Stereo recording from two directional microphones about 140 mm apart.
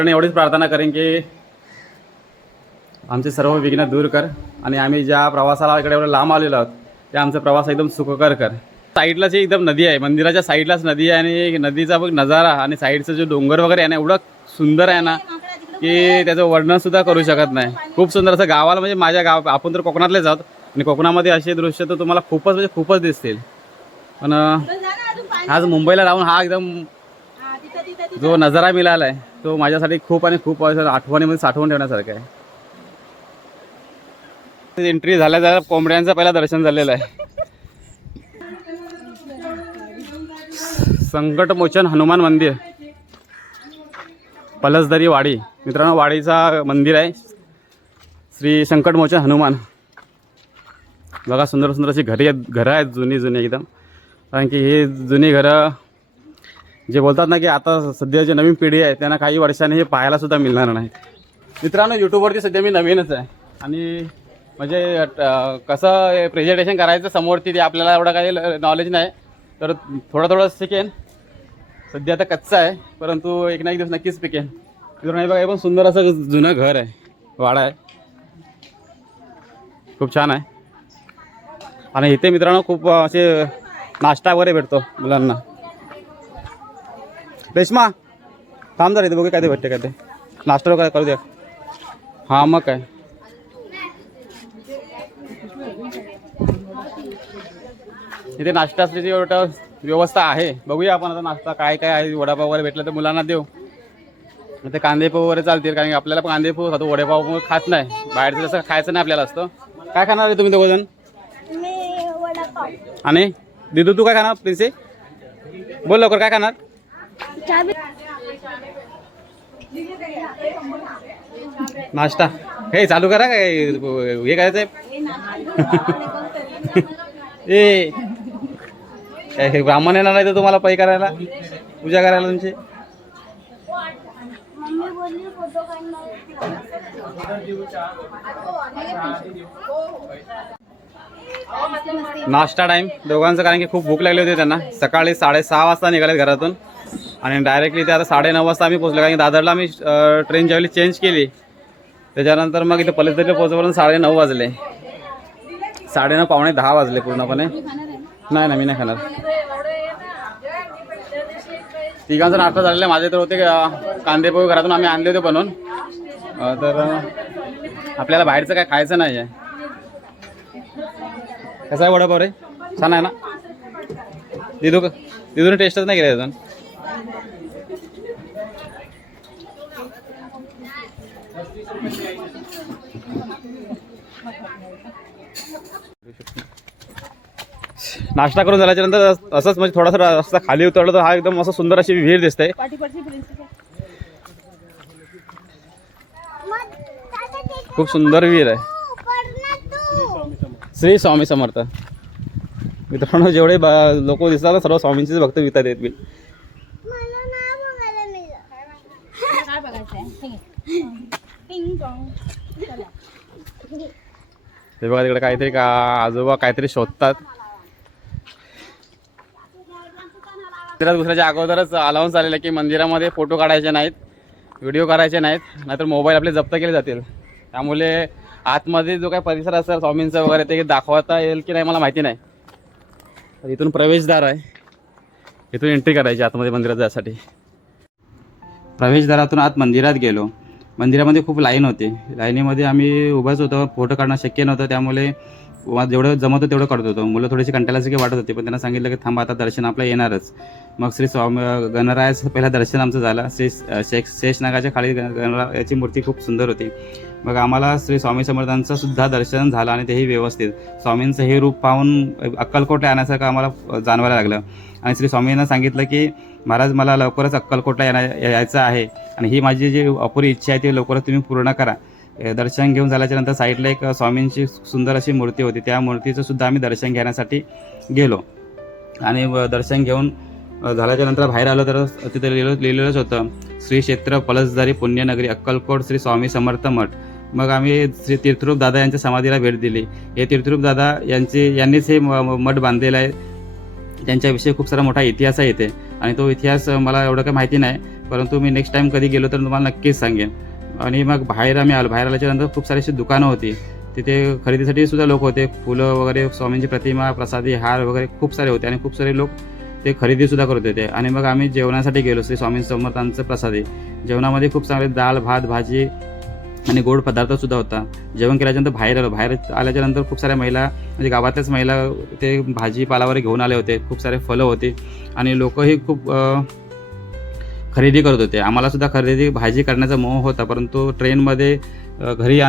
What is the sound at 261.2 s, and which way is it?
A man's voice, 15° left (ahead or behind).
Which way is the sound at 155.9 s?
20° right (ahead or behind).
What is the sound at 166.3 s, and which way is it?
Speech, 10° right (ahead or behind).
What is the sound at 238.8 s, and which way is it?
A man's voice, 20° left (ahead or behind).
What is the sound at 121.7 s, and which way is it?
Speech, 5° left (ahead or behind).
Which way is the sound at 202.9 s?
30° left (ahead or behind).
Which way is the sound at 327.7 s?
5° left (ahead or behind).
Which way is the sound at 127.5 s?
5° left (ahead or behind).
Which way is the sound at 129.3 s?
Centre (ahead or behind).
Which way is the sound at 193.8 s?
Centre (ahead or behind).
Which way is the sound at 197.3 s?
15° left (ahead or behind).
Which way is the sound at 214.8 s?
10° right (ahead or behind).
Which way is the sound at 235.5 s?
Centre (ahead or behind).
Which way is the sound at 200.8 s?
35° left (ahead or behind).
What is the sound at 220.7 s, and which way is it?
A man's voice, 15° right (ahead or behind).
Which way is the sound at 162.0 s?
20° right (ahead or behind).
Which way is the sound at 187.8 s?
5° left (ahead or behind).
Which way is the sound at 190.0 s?
5° left (ahead or behind).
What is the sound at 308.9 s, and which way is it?
Speech, 10° left (ahead or behind).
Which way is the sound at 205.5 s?
10° left (ahead or behind).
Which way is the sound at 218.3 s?
Centre (ahead or behind).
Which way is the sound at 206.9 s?
90° left.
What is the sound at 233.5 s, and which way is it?
Speech, 20° right (ahead or behind).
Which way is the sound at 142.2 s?
10° right (ahead or behind).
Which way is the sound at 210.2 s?
30° left (ahead or behind).